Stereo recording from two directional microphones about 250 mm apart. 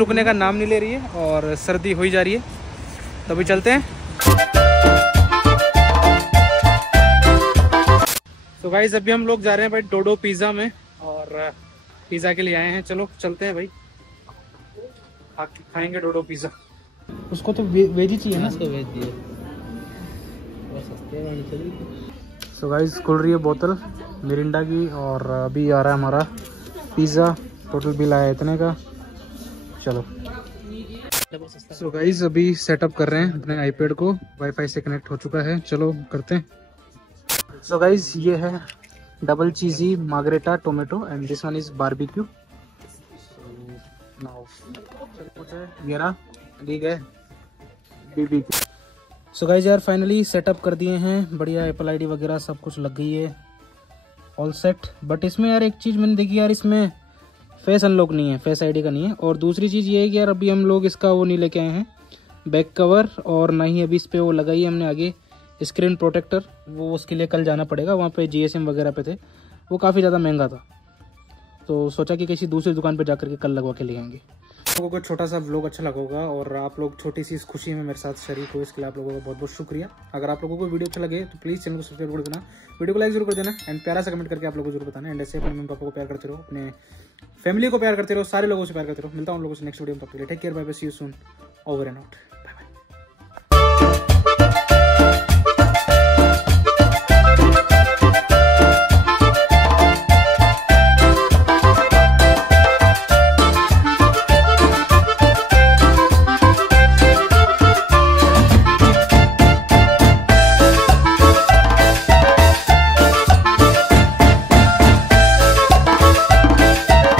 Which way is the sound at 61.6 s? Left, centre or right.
Left.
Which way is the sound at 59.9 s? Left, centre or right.
Left.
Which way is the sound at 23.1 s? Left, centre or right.
Centre.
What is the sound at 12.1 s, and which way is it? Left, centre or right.
Speech, right.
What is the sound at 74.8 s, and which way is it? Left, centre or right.
Speech, centre.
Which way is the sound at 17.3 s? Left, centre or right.
Left.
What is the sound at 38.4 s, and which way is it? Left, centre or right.
Speech, centre.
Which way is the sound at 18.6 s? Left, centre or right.
Left.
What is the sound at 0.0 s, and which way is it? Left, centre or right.
Speech, centre.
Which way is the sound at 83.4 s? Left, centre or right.
Centre.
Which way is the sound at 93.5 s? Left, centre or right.
Centre.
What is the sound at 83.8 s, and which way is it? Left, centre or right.
Speech, centre.